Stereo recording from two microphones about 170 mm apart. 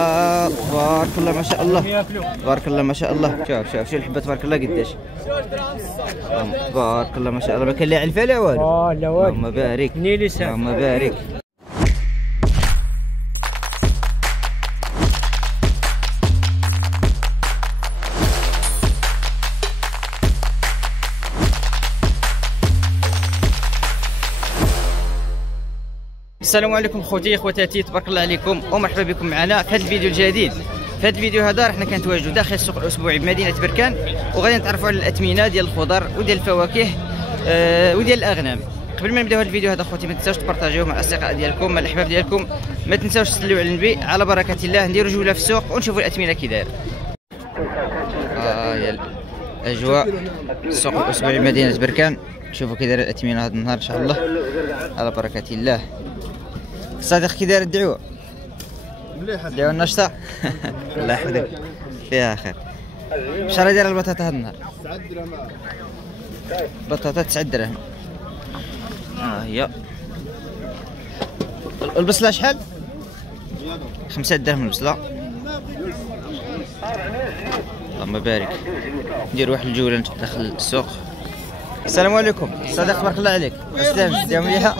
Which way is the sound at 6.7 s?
Centre (ahead or behind).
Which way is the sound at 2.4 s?
Centre (ahead or behind).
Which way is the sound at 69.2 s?
5° left (ahead or behind).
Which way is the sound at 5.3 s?
60° left (ahead or behind).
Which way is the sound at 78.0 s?
Centre (ahead or behind).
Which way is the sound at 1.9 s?
20° left (ahead or behind).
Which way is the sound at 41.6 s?
5° right (ahead or behind).